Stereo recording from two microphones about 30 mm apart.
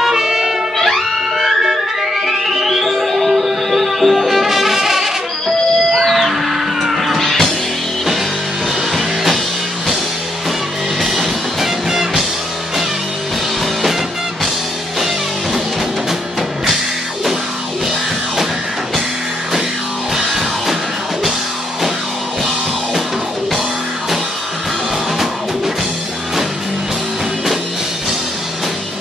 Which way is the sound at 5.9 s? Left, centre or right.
Centre.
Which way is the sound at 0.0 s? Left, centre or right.
Centre.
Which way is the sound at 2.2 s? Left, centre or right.
Centre.